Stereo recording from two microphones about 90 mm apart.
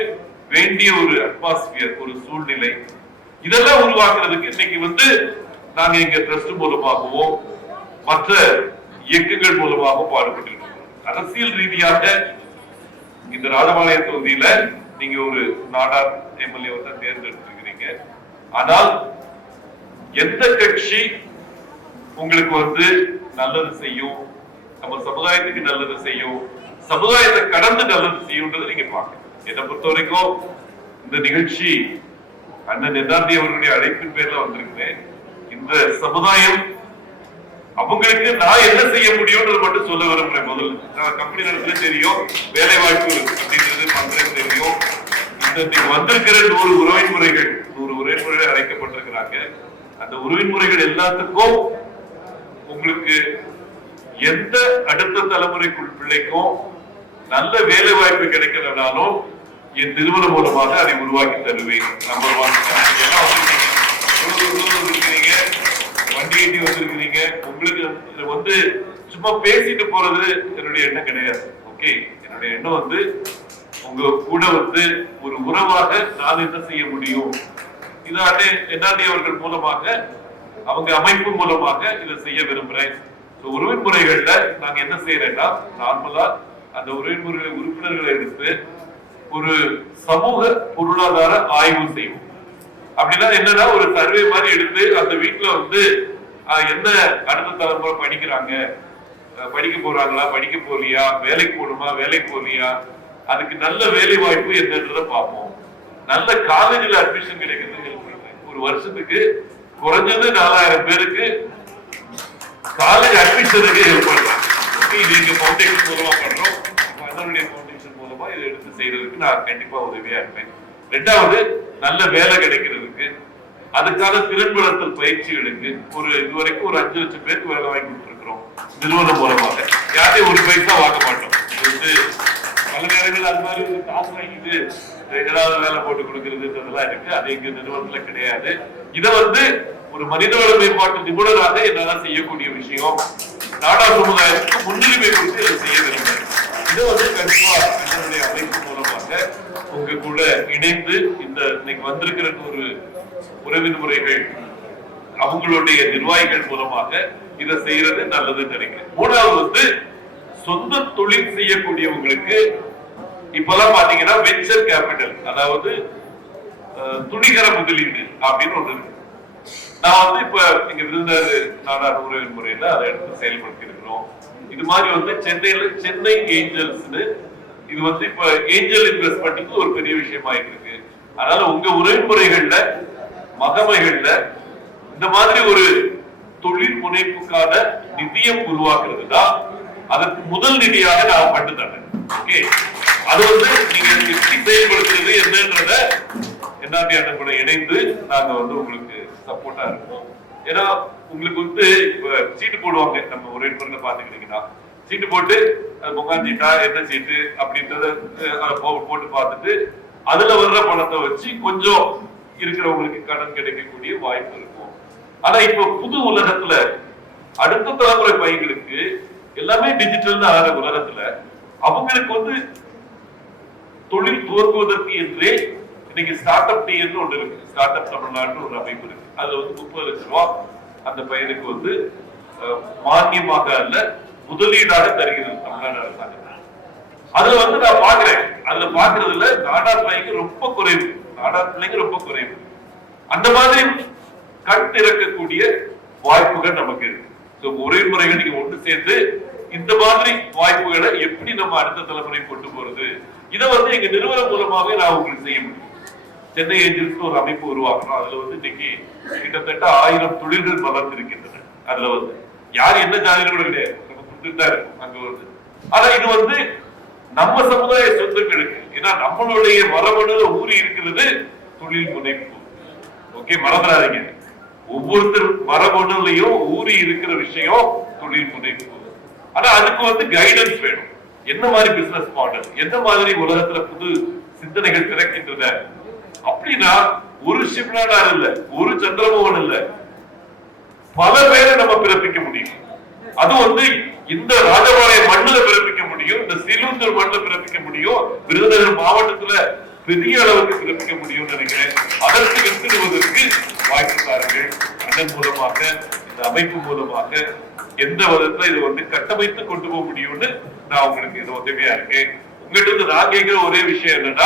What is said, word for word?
வேண்டிய ஒரு அட்மாஸ்பியர், ஒரு சூழ்நிலை இதெல்லாம் உருவாக்குறதுக்கு இன்னைக்கு வந்து நாங்க இங்க ட்ரஸ்ட் மூலமாகவும் மற்ற இயக்கங்கள் மூலமாகவும் பாடுபட்டிருக்கோம். அரசியல் ரீதியாக இந்த ராஜபாளையம் தொகுதியில நீங்க ஒரு நாடார் எம்எல்ஏ வந்து தேர்ந்தெடுத்திருக்கிறீங்க. ஆனால் எந்த கட்சி உங்களுக்கு வந்து நல்லது செய்யும், நம்ம சமுதாயத்துக்கு நல்லது செய்யும், சமுதாயத்தை கடந்து நல்லது செய்யும்ன்றதை நீங்க பாக்கணும். என்னை பொறுத்த வரைக்கும் இந்த நிகழ்ச்சி அண்ணன் என்ஆர்டி அவர்களுடைய அழைப்பின் பேர்ல வந்திருக்கிறேன். இந்த சமுதாயம் அவங்களுக்கு நான் என்ன செய்ய முடியும்ன்றது மட்டும் சொல்ல விரும்புறேன். முதல் கம்பெனி நடத்துல தெரியும், வேலை வாய்ப்பு அப்படின்றது பண்றது தெரியும். இந்த வந்திருக்கிற நூறு உறவின் முறைகள் நூறு உறவின் முறைகள் அழைக்கப்பட்டிருக்கிறாங்க. அந்த உறவின் முறைகள் எல்லாத்துக்கும் உங்களுக்கு எந்த அடுத்த தலைமுறைக்குள் பிள்ளைக்கும் நல்ல வேலை வாய்ப்பு கிடைக்கிறதுனாலும் என் நிறுவனம் மூலமாக அதை உருவாக்கி தருவேன். Number one. வந்திருக்கிறீங்க, வண்டி ஏற்றி வந்திருக்கிறீங்க. உங்களுக்கு வந்து சும்மா பேசிட்டு போறது என்னுடைய எண்ணம் கிடையாது. ஓகே, என்னுடைய எண்ணம் வந்து உங்க கூட வந்து ஒரு உறவாக நான் என்ன செய்ய முடியும், இதானே என்ஆர்டி அவர்கள் மூலமாக அவங்க அமைப்பு மூலமாக இதை செய்ய விரும்புறேன். உறவின் முறைகள்ல நாங்க என்ன செய்யறேன்னா, நார்மலா அந்த உறவின் முறை உறுப்பினர்களை எடுத்து ஒரு சமூக பொருளாதார ஆய்வு செய்வோம். அப்படின்னா என்னன்னா, ஒரு சர்வே மாதிரி எடுத்து அந்த வீட்டுல வந்து என்ன அடுத்த தலைமுறை படிக்கிறாங்க, படிக்க போறாங்களா, படிக்க போலியா, வேலைக்கு போகணுமா, வேலைக்கு போலியா, அதுக்கு நல்ல வேலை வாய்ப்பு என்னன்றத பார்ப்போம். நல்ல காலேஜில் அட்மிஷன் கிடைக்கிறது ஹெல்ப் பண்றேன். ஒரு வருஷத்துக்கு குறைஞ்சது நாலாயிரம் பேருக்கு காலேஜ் அட்மிஷனுக்கு ஹெல்ப் பண்றேன். இது எங்க ஃபவுண்டேஷன் மூலமா பண்றோம். அதனுடைய ஃபவுண்டேஷன் மூலமா இதை எடுத்து செய்யறதுக்கு நான் கண்டிப்பா உதவியா இருப்பேன். ரெண்டாவது, நல்ல வேலை கிடைக்கிறதுக்கு அதுக்கான திறன் வளர்த்தல் பயிற்சிகளுக்கு ஒரு இதுவரைக்கும் ஒரு அஞ்சு லட்சம் பேருக்கு வேலை வாங்கி கொடுத்துருக்கிறோம் நிறுவனம் மூலமாக. யாரையும் ஒரு பைசா வாங்க மாட்டோம். வந்து பல நேரங்கள் அது மாதிரி காசு வாங்கிட்டு ஏதாவது வேலை போட்டு கொடுக்கறதுன்றதெல்லாம் இருக்கு. அது எங்க நிறுவனத்துல கிடையாது. இதை வந்து ஒரு மனிதவள மேம்பாட்டு நிபுணராக என்னால செய்யக்கூடிய விஷயம். நாடார் சமுதாயத்துக்கு முன்னுரிமை கொடுத்து இதை செய்ய விரும்புகிறேன். இதை வந்து கண்டிப்பா என்னுடைய அமைப்பு மூலமாக உங்க கூட இணைந்து இந்த இன்னைக்கு வந்திருக்கிற ஒரு உறவின் முறைகள் அவங்களுடைய நிர்வாகிகள் மூலமாக இதை செய்யறது நல்லதுன்னு நினைக்கிறேன். மூணாவது வந்து சொந்த தொழில் செய்யக்கூடியவங்களுக்கு இப்பெல்லாம் பாத்தீங்கன்னா வெஞ்சர் கேபிட்டல், அதாவது துணிகர முதலீடு அப்படின்னு ஒன்று இருக்கு. நான் வந்து இப்ப இங்க விருதுநகர் நாடார் உறவின் முறையில அதை எடுத்து செயல்படுத்தி இருக்கிறோம். இது மாதிரி வந்து சென்னையில சென்னை ஏஞ்சல்ஸ்னு இது வந்து இப்ப ஏஞ்சல் இன்வெஸ்ட்மெண்ட்டுக்கு ஒரு பெரிய விஷயமா இருக்கு. அதனால உங்க உறவுமுறைகள்ல மகமைகள்ல இந்த மாதிரி ஒரு தொழில் முனைப்புக்கான நிதியம் உருவாக்குறது தான் அதற்கு முதல் நிதியாக நான் பட்டு தரேன். ஓகே, அது வந்து நீங்க எப்படி செயல்படுத்துறது என்னன்றத என்ஆர்டி கூட இணைந்து நாங்க வந்து உங்களுக்கு சப்போர்ட்டா இருப்போம். ஏன்னா உங்களுக்கு வந்து சீட்டு போடுவாங்க, நம்ம ஒரே முறையில பாத்துக்கிட்டீங்கன்னா சீட்டு போட்டு முகாஞ்சிட்டா என்ன சீட்டு அப்படின்றத போட்டு பார்த்துட்டு அதுல வர்ற பணத்தை வச்சு கொஞ்சம் இருக்கிறவங்களுக்கு கடன் கிடைக்கக்கூடிய வாய்ப்பு இருக்கும். ஆனா இப்ப புது உலகத்துல அடுத்த தலைமுறை பையங்களுக்கு எல்லாமே டிஜிட்டல் ஆகிற உலகத்துல அவங்களுக்கு வந்து தொழில் துவங்குவதற்கு என்றே இன்னைக்கு ஸ்டார்ட் அப் டின்னு ஒன்று இருக்கு. ஸ்டார்ட் அப் தமிழ்நாடு ஒரு அமைப்பு இருக்கு. அதுல வந்து முப்பது லட்சம் ரூபாய் அந்த பையனுக்கு வந்து மானியமாக அல்ல முதலீடாக தருகிறது தமிழ்நாடு அரசாங்கம். அதுல வந்து நான் பாக்குறேன், அதுல பாக்குறதுல நாடார் பிள்ளைங்க ரொம்ப குறைவு, நாடார் பிள்ளைங்க ரொம்ப குறைவு. அந்த மாதிரி கண் திறக்கக்கூடிய வாய்ப்புகள் நமக்கு இருக்கு. ஒரே முறைகள் நீங்க ஒன்று சேர்ந்து இந்த மாதிரி வாய்ப்புகளை எப்படி நம்ம அடுத்த தலைமுறை கொண்டு போறது, இதை வந்து எங்க நிறுவனம் மூலமாவே நான் உங்களுக்கு செய்ய முடியும். சென்னை ஏஞ்சல்ஸ் ஒரு அமைப்பு உருவாக்கணும். அதுல வந்து இன்னைக்கு கிட்டத்தட்ட ஆயிரம் தொழில்கள் வளர்ந்திருக்கின்றன. அதுல வந்து யார் என்ன ஜாதிகள் கூட கிடையாது, நம்ம கொடுத்துட்டு தான் இருக்கும் அங்க வந்து. ஆனா இது வந்து நம்ம சமுதாய சொந்தங்களுக்கு, ஏன்னா நம்மளுடைய மரபணுல ஊறி இருக்கிறது தொழில் முனைப்பு. ஓகே, மறந்துடாதீங்க, ஒவ்வொருத்தர் மரபணுலையும் ஊறி இருக்கிற விஷயம் தொழில் முனைப்பு. ஆனா அதுக்கு வந்து கைடன்ஸ் வேணும். என்ன மாதிரி பிசினஸ் மாடல், என்ன மாதிரி உலகத்துல புது சிந்தனைகள் திறக்கின்றன அப்படின்னா ஒரு சிவநாடார் இல்ல, ஒரு சந்திரமோகன் இல்ல, பல பேரை நம்ம பிறப்பிக்க முடியும். அது வந்து இந்த ராஜபாளைய மண்ணுல பிறப்பிக்க முடியும், இந்த சிலுந்தூர் மண்ணுல பிறப்பிக்க முடியும், விருதுநகர் மாவட்டத்துல பெரிய அளவுக்கு பிறப்பிக்க முடியும் நினைக்கிறேன். அதற்கு வித்திடுவதற்கு வாய்ப்பு தாருங்கள். அதன் மூலமாக இந்த அமைப்பு மூலமாக எந்த விதத்துல இதை வந்து கட்டமைத்து கொண்டு போக முடியும்னு நான் உங்களுக்கு இது உதவியா இருக்கேன். உங்ககிட்ட இருந்து நான் கேட்கிற ஒரே விஷயம் என்னன்னா,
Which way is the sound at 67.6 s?
20° left (ahead or behind).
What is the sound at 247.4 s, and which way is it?
A man's voice, 15° left (ahead or behind).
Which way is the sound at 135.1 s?
20° left (ahead or behind).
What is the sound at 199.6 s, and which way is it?
A man's voice, 15° left (ahead or behind).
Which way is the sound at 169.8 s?
15° left (ahead or behind).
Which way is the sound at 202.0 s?
20° left (ahead or behind).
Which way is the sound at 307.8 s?
20° left (ahead or behind).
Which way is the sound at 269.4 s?
15° left (ahead or behind).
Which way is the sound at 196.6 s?
20° left (ahead or behind).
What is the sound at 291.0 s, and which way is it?
A man's voice, 20° left (ahead or behind).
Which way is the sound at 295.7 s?
20° left (ahead or behind).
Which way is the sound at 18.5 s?
15° left (ahead or behind).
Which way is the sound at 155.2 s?
15° left (ahead or behind).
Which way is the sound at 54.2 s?
20° left (ahead or behind).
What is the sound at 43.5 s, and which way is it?
A man's voice, 20° left (ahead or behind).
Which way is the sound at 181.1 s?
20° left (ahead or behind).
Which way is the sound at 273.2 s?
20° left (ahead or behind).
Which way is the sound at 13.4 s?
15° left (ahead or behind).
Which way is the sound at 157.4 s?
15° left (ahead or behind).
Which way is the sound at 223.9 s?
20° left (ahead or behind).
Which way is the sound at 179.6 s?
20° left (ahead or behind).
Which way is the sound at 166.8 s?
20° left (ahead or behind).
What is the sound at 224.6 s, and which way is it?
A man's voice, 20° left (ahead or behind).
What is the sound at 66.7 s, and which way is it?
Speech, 20° left (ahead or behind).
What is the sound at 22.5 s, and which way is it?
A man's voice, 15° left (ahead or behind).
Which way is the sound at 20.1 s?
15° left (ahead or behind).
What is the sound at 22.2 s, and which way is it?
Speech, 20° left (ahead or behind).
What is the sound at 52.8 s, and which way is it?
A man's voice, 20° left (ahead or behind).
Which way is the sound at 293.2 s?
20° left (ahead or behind).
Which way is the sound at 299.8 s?
20° left (ahead or behind).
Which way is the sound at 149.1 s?
20° left (ahead or behind).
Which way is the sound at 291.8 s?
20° left (ahead or behind).